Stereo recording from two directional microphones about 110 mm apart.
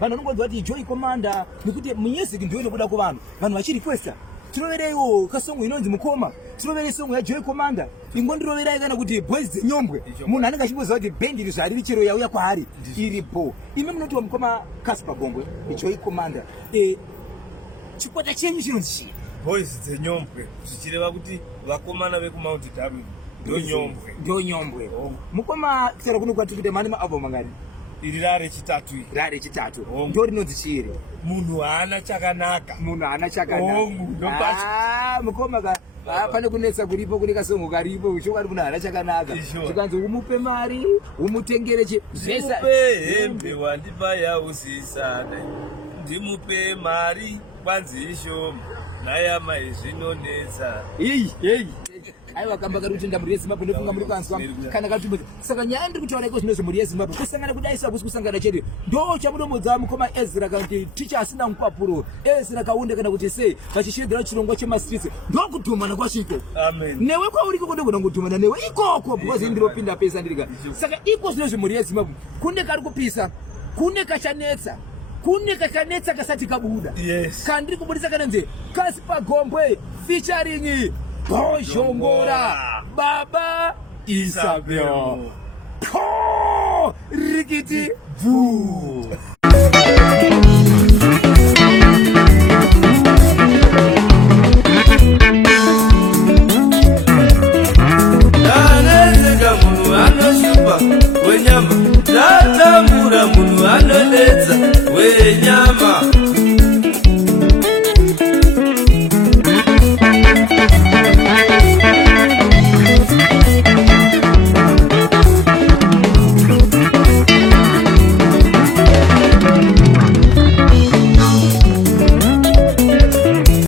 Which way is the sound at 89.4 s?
Centre (ahead or behind).